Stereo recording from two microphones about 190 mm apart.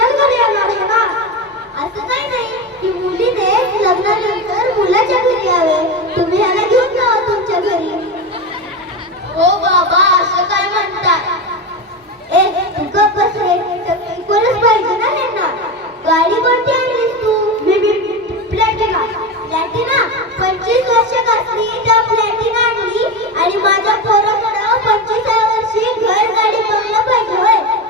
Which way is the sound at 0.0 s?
70° right (ahead or behind).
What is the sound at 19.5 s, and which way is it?
Children playing, 70° right (ahead or behind).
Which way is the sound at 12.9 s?
70° right (ahead or behind).